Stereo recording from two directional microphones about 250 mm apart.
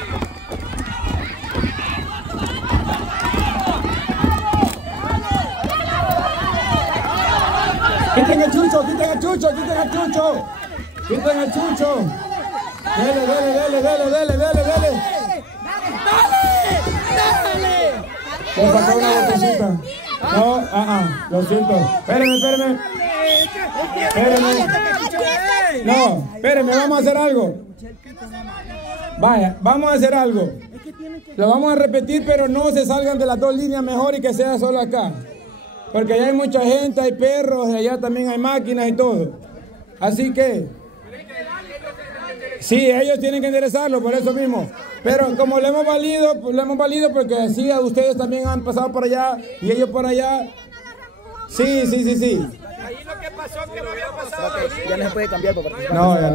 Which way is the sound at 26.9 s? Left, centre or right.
Right.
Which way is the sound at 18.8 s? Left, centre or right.
Right.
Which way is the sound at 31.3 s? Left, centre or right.
Right.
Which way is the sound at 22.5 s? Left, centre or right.
Left.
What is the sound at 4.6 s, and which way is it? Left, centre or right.
Run, centre.